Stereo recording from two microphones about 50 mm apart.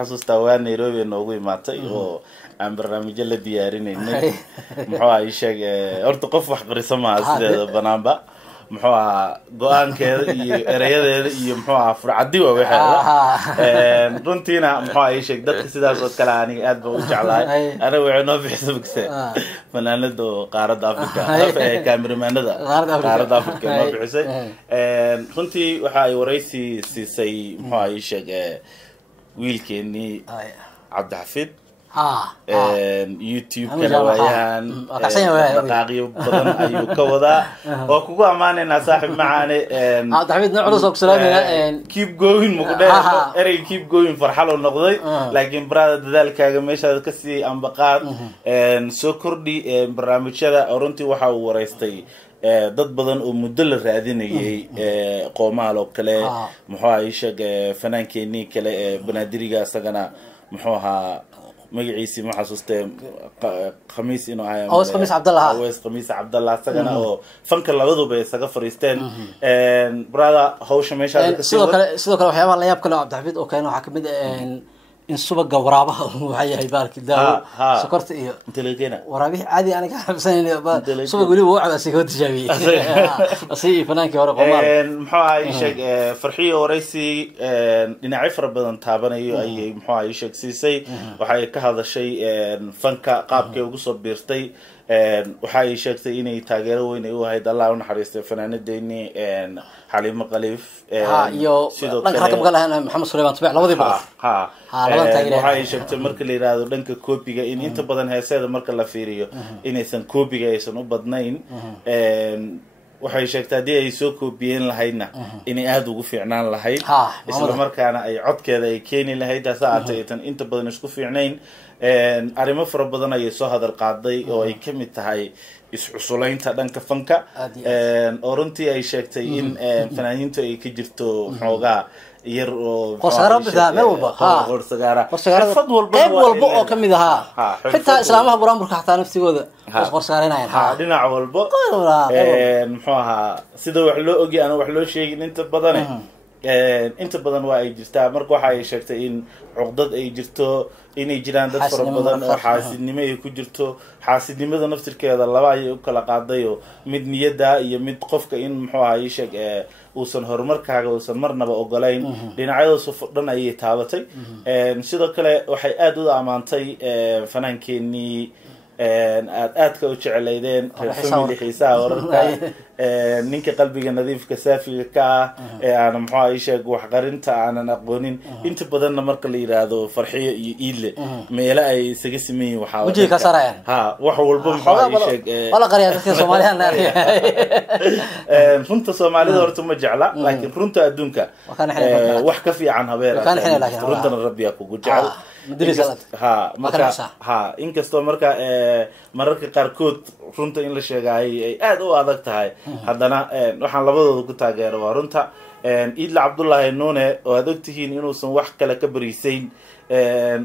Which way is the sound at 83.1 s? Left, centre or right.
Centre.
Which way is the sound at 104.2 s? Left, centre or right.
Right.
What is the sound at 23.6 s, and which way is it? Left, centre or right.
Speech, right.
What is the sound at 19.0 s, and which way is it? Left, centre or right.
Speech, centre.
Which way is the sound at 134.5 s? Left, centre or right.
Right.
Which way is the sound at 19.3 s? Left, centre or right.
Right.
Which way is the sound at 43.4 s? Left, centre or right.
Right.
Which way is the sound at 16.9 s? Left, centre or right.
Centre.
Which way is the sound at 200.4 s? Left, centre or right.
Right.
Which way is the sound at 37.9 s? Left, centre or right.
Centre.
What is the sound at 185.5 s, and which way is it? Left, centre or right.
Speech, centre.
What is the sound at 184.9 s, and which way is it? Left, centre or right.
Speech, right.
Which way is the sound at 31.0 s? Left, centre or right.
Centre.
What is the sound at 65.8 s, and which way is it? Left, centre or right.
Speech, right.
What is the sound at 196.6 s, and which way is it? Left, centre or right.
Speech, centre.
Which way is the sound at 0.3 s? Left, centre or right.
Right.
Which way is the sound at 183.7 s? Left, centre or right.
Right.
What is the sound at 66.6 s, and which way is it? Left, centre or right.
Speech, centre.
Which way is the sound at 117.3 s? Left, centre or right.
Right.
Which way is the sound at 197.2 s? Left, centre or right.
Right.